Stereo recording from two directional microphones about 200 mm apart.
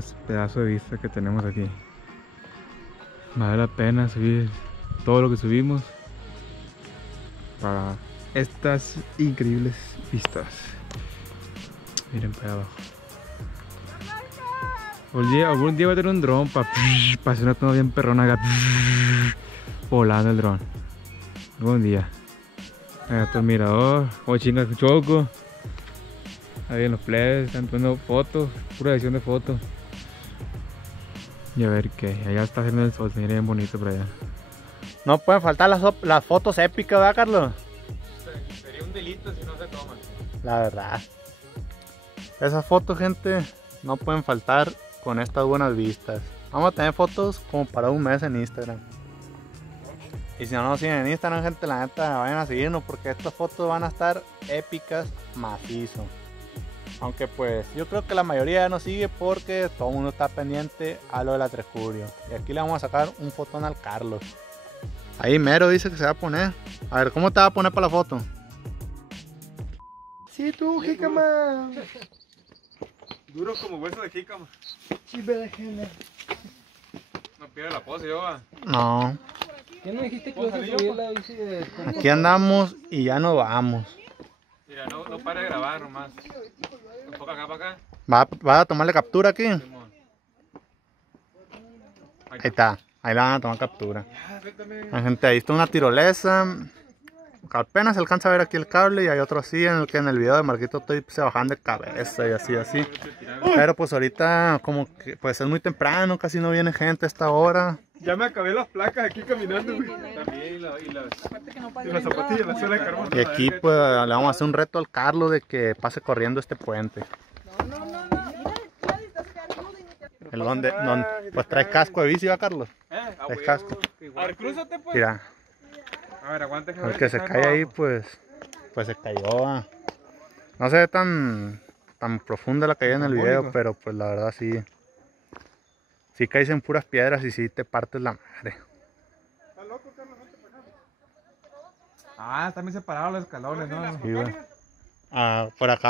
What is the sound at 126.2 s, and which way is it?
Speech, 15° right (ahead or behind).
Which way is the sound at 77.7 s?
Centre (ahead or behind).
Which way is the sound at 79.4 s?
25° right (ahead or behind).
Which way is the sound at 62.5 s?
Centre (ahead or behind).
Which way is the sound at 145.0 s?
30° left (ahead or behind).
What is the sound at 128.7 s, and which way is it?
Speech, 20° left (ahead or behind).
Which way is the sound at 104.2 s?
10° left (ahead or behind).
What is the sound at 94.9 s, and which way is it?
Speech, 5° left (ahead or behind).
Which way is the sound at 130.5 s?
5° left (ahead or behind).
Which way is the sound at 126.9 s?
5° left (ahead or behind).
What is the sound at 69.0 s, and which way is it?
Music, centre (ahead or behind).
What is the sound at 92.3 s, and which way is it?
Speech, centre (ahead or behind).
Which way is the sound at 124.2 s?
50° left (ahead or behind).